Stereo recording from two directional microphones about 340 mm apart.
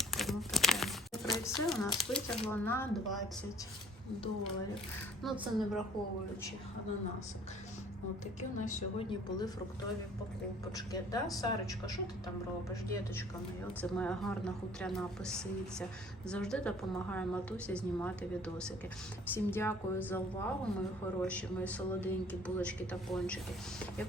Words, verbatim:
Тому таке. Про все у нас витягло на двадцять доларів. Ну, це не враховуючи ананасик. Ось такі у нас сьогодні були фруктові покупочки. Да, Сарочка, що ти там робиш? Діточка моя, це моя гарна хутряна писиця. Завжди допомагає матусі знімати відосики. Всім дякую за увагу, мої хороші, мої солоденькі булочки та пончики.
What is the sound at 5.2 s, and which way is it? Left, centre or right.
A woman's voice, centre.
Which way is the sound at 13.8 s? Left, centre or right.
Centre.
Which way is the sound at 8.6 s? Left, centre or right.
Centre.